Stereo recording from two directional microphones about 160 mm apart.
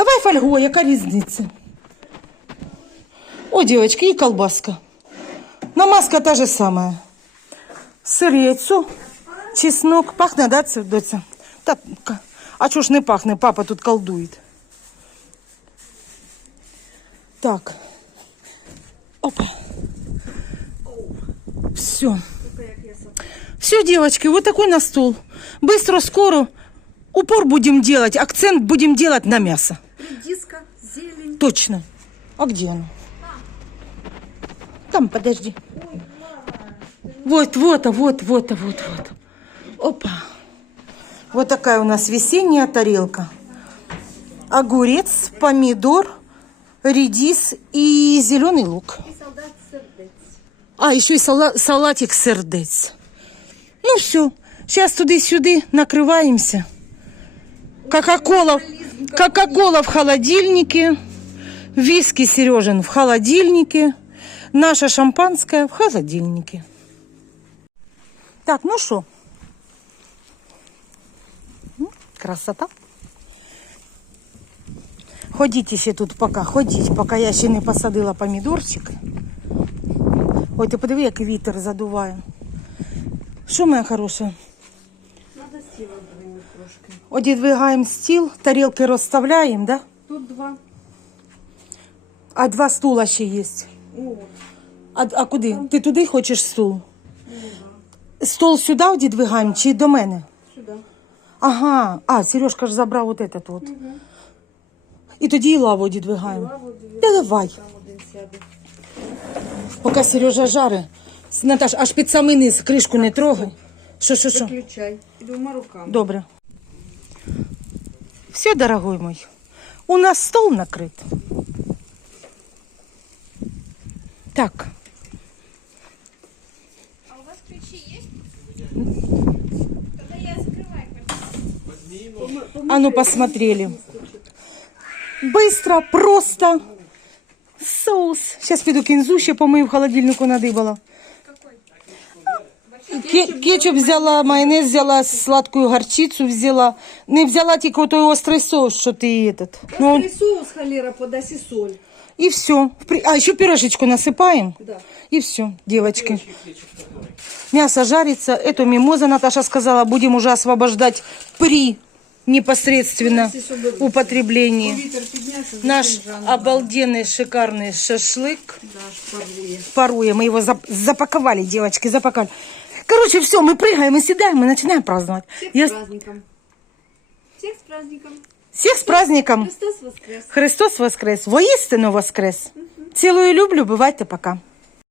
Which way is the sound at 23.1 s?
10° right (ahead or behind).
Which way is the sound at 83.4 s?
45° right (ahead or behind).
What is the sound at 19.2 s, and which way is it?
Speech, 35° right (ahead or behind).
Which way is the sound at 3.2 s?
30° right (ahead or behind).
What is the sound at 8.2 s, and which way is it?
A woman's voice, 15° right (ahead or behind).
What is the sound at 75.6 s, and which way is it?
Speech, 15° right (ahead or behind).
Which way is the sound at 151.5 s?
20° right (ahead or behind).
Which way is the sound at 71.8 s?
15° right (ahead or behind).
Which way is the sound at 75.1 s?
30° right (ahead or behind).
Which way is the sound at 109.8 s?
25° right (ahead or behind).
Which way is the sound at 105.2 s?
20° right (ahead or behind).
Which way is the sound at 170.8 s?
20° right (ahead or behind).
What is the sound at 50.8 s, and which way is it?
Speech, 25° right (ahead or behind).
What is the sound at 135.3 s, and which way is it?
Speech, 20° right (ahead or behind).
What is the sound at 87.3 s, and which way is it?
Speech, 30° right (ahead or behind).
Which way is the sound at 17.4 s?
25° right (ahead or behind).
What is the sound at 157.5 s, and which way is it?
Speech, 20° right (ahead or behind).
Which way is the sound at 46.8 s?
10° right (ahead or behind).